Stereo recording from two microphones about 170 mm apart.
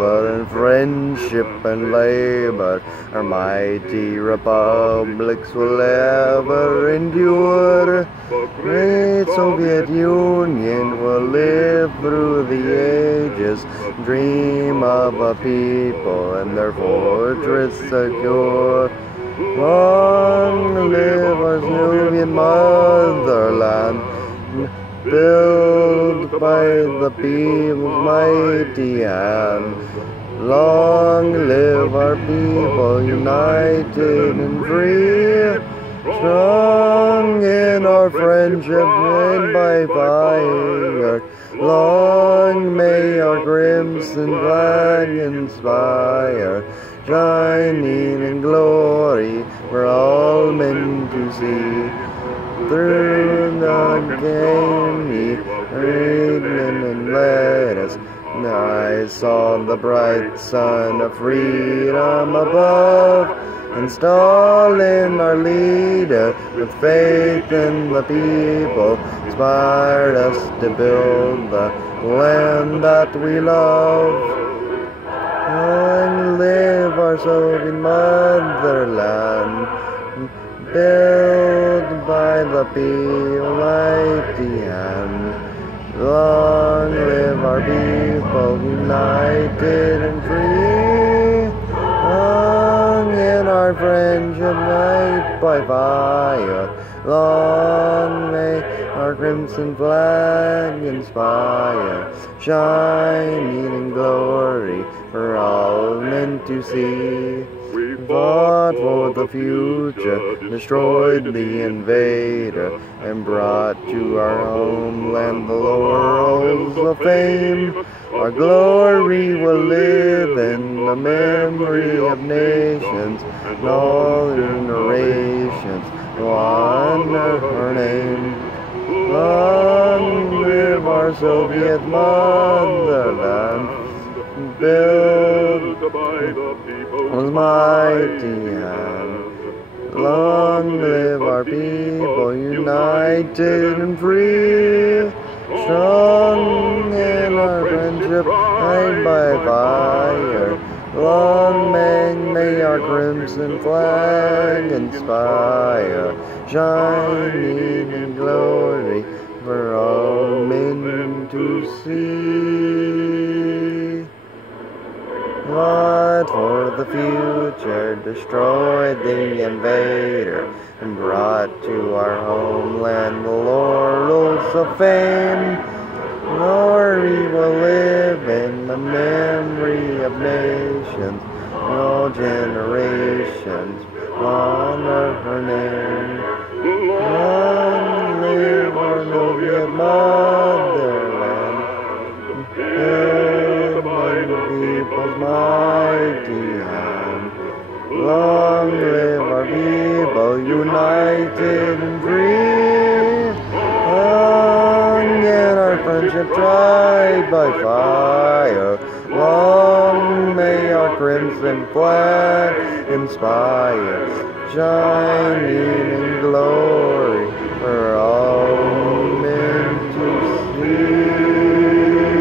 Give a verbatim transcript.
But in friendship and labor, our mighty republics will ever endure. Great Soviet Union will live through the ages, dream of a people and their fortress secure. Long live our Soviet motherland, built by the people's mighty hand. Long live our people, united and free, strong in our friendship made by fire. Long may our crimson flag inspire, shining in glory for all men to see. Through the game, reading and led us, I saw the bright sun of freedom above, and Stalin our leader, with faith in the people, inspired us to build the land that we love. Long live our Soviet motherland, built by the people's mighty hand. Long live our people, united and free. Long in our friendship made by fire. Long may our crimson flag inspire, shining in glory for all men to see. We fought for the future, destroyed the invader, and brought to our homeland the laurels of fame. Our glory will live in the memory of nations, and all generations will honor her name. Long live our Soviet motherland, built by the people's mighty hand. Long live our people, united and free, strong in our friendship, made by fire. Long may, may our crimson flag inspire, shining in glory for all men to see. Fought for the future, destroyed the invader, and brought to our homeland the laurels of fame. Glory will live in the memory of nations, all generations honor her name. Long live our Soviet motherland, built by the people's mighty hand. Long live our people, united and free. Long in our friendship tried by fire. Long may our crimson flag inspire, shining in glory for all men to see.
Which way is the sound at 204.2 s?
30° left (ahead or behind).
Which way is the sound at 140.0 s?
5° left (ahead or behind).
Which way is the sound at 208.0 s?
30° left (ahead or behind).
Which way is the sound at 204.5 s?
30° left (ahead or behind).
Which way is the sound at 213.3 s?
5° left (ahead or behind).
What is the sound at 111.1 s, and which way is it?
Mantra, 10° left (ahead or behind).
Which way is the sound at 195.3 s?
30° left (ahead or behind).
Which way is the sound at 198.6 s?
10° left (ahead or behind).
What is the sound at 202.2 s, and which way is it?
Music, 5° left (ahead or behind).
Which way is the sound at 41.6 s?
10° left (ahead or behind).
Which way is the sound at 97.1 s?
10° left (ahead or behind).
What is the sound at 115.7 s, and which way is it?
Mantra, 5° left (ahead or behind).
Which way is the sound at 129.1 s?
10° left (ahead or behind).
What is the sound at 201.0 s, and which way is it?
Mantra, 5° left (ahead or behind).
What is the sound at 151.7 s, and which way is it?
Music, 10° left (ahead or behind).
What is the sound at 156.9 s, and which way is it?
Music, 30° left (ahead or behind).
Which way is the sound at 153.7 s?
10° left (ahead or behind).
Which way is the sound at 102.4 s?
5° left (ahead or behind).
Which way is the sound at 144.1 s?
5° left (ahead or behind).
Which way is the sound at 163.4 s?
30° left (ahead or behind).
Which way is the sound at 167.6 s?
5° left (ahead or behind).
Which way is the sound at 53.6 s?
10° left (ahead or behind).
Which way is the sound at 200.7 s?
30° left (ahead or behind).